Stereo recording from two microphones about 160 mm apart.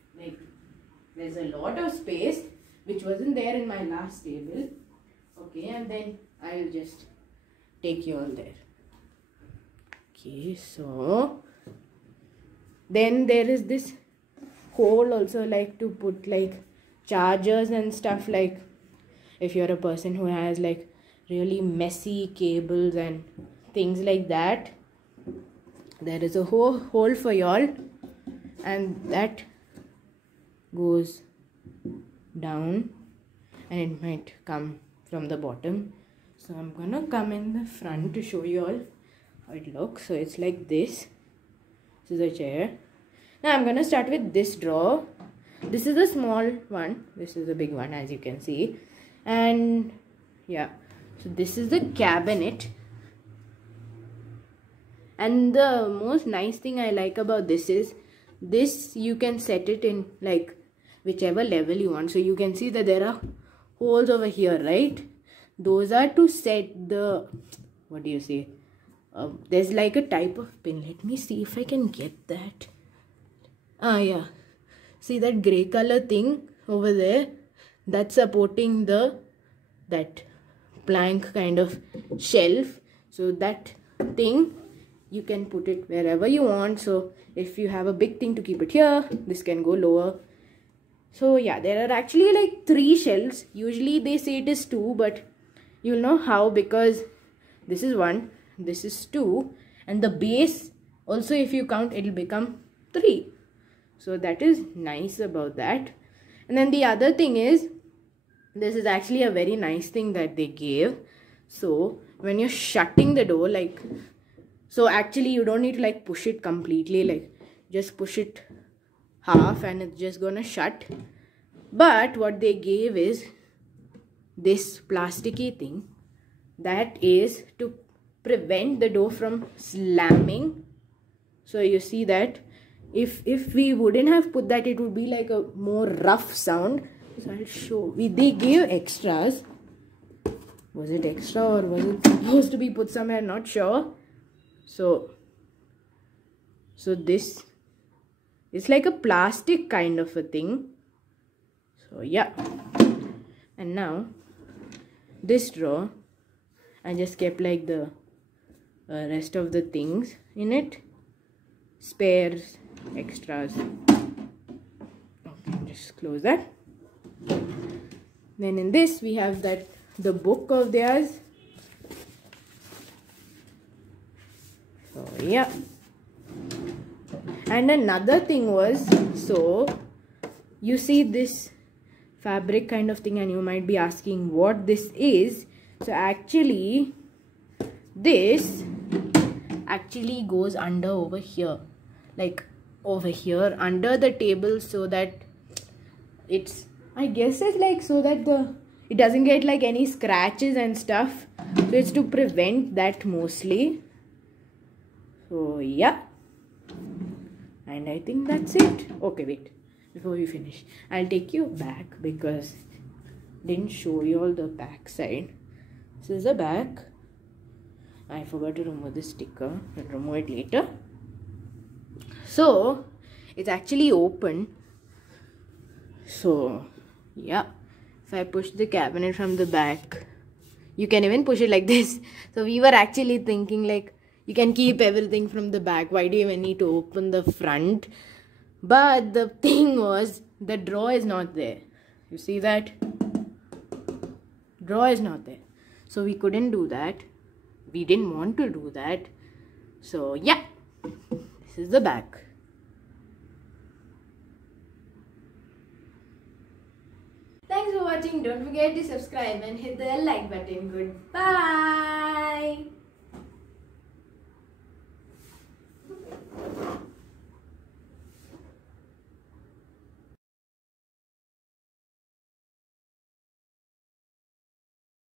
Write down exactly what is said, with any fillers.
Like, there's a lot of space which wasn't there in my last table. Okay, and then I will just take you all there. Okay, so then there is this hole also, like to put like chargers and stuff, like if you're a person who has like really messy cables and things like that. There is a whole hole for y'all, and that goes down and it might come from the bottom. So I'm gonna come in the front to show you all how it looks. So it's like this. This is a chair. Now I'm gonna start with this drawer. This is a small one. This is a big one, as you can see. And yeah, so this is the cabinet. And the most nice thing I like about this is this, you can set it in like whichever level you want. So you can see that there are holes over here, right? Those are to set the, what do you say? Uh, there's like a type of pin. Let me see if I can get that. Ah, yeah. See that grey color thing over there? That's supporting the, that plank kind of shelf. So that thing, you can put it wherever you want. So if you have a big thing to keep it here, this can go lower. So yeah, there are actually like three shelves. Usually they say it is two, but you'll know how, because this is one, this is two, and the base also, if you count, it'll become three. So that is nice about that. And then the other thing is, this is actually a very nice thing that they gave. So when you're shutting the door, like, so actually you don't need to like push it completely, like just push it half and it's just gonna shut. But what they gave is this plasticky thing that is to prevent the door from slamming. So you see that if if we wouldn't have put that, it would be like a more rough sound. So I'll show. We they gave extras. Was it extra or was it supposed to be put somewhere? Not sure. So so this is like a plastic kind of a thing. So yeah. And now this drawer, I just kept like the uh, rest of the things in it, spares, extras. Okay, just close that. Then in this we have that the book of theirs. So yeah. And another thing was, so you see this fabric kind of thing and you might be asking what this is. So actually this actually goes under over here, like over here under the table, so that it's, I guess it's like so that the it doesn't get like any scratches and stuff. So it's to prevent that mostly. So yeah. And I think that's it. Okay, wait. Before we finish, I'll take you back because I didn't show you all the back side. This is the back. I forgot to remove the sticker. I'll remove it later. So it's actually open. So yeah, if I push the cabinet from the back, you can even push it like this. So we were actually thinking like, you can keep everything from the back. Why do you even need to open the front? But the thing was, the drawer is not there. You see that? Drawer is not there. So we couldn't do that. We didn't want to do that. So yeah, this is the back. Thanks for watching. Don't forget to subscribe and hit the like button. Goodbye.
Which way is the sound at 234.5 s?
40° right (ahead or behind).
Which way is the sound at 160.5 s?
5° left (ahead or behind).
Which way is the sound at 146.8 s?
5° left (ahead or behind).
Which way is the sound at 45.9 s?
10° left (ahead or behind).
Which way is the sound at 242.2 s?
Centre (ahead or behind).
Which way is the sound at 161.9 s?
5° left (ahead or behind).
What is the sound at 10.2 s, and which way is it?
Speech, 30° right (ahead or behind).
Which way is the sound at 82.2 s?
25° right (ahead or behind).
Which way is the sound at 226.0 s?
10° right (ahead or behind).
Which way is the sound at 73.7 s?
30° right (ahead or behind).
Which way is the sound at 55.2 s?
10° left (ahead or behind).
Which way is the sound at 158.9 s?
5° left (ahead or behind).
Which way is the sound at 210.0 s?
10° right (ahead or behind).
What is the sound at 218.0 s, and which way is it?
Speech, centre (ahead or behind).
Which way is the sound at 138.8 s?
30° left (ahead or behind).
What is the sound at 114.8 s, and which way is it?
Speech, 5° left (ahead or behind).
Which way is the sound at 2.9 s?
25° right (ahead or behind).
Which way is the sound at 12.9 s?
Centre (ahead or behind).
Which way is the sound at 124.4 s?
Centre (ahead or behind).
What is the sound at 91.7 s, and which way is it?
A woman's voice, 10° left (ahead or behind).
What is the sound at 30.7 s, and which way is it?
Speech, 5° left (ahead or behind).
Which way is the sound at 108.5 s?
5° left (ahead or behind).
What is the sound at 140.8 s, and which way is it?
A woman's voice, 20° left (ahead or behind).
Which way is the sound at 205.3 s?
10° left (ahead or behind).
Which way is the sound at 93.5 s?
Centre (ahead or behind).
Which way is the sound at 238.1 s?
20° right (ahead or behind).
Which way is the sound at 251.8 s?
10° right (ahead or behind).